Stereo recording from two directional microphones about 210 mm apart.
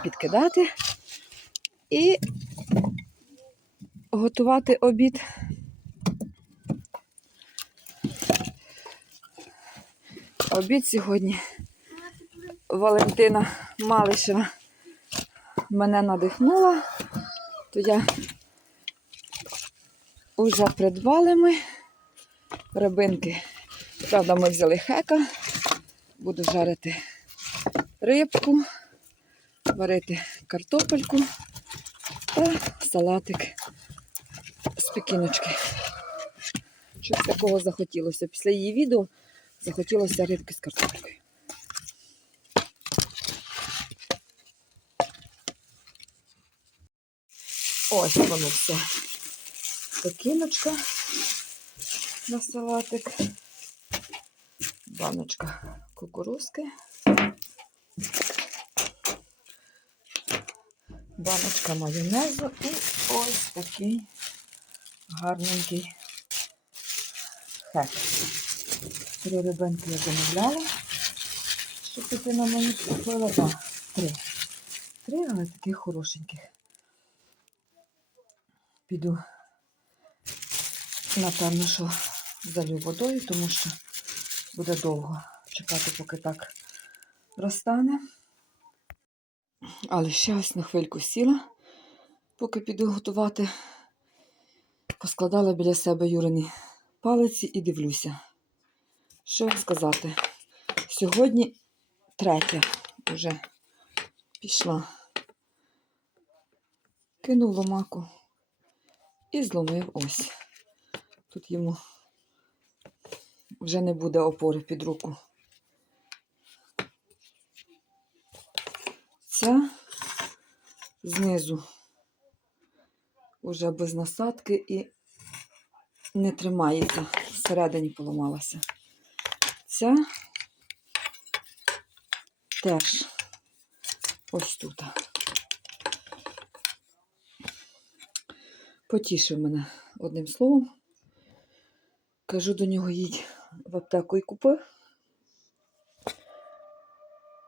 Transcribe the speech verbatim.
підкидати і готувати обід. Обід сьогодні Валентина Малишева мене надихнула, то я вже придбали ми рибинки. Правда, ми взяли хека, буду жарити рибку, варити картопельку та салатик з пекіночки. Щось такого захотілося. Після її відео захотілося рибки з картопелькою. Ось воно все. Пекіночка на салатик. Баночка кукурузки. Баночка майонезу і ось такий гарненький хек. Три рибинки я замовляла, щоб дитина мені купила. А, три. Три, але таких хорошеньких. Піду, напевно, що залю водою, тому що буде довго чекати, поки так розтане. Але ще ось на хвильку сіла, поки піду готувати. Поскладала біля себе Юрині палиці і дивлюся. Що вам сказати? Сьогодні третя вже пішла. Кинув ломаку і зломив ось. Тут йому вже не буде опори під руку. Ця знизу вже без насадки і не тримається. Всередині поламалася. Ця теж ось тут. Потішив мене одним словом. Кажу до нього, їдь в аптеку і купи.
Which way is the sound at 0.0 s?
5° right (ahead or behind).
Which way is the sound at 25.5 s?
25° right (ahead or behind).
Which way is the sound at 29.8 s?
5° right (ahead or behind).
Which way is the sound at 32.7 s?
5° right (ahead or behind).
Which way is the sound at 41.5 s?
30° right (ahead or behind).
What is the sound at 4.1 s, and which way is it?
Speech, 10° right (ahead or behind).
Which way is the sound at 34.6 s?
5° right (ahead or behind).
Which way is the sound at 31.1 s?
25° right (ahead or behind).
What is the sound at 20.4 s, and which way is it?
Speech, 5° right (ahead or behind).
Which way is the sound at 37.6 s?
5° right (ahead or behind).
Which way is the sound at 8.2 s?
30° right (ahead or behind).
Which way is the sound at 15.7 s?
10° right (ahead or behind).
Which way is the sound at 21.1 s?
5° right (ahead or behind).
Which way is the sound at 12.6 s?
5° right (ahead or behind).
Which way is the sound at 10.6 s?
10° right (ahead or behind).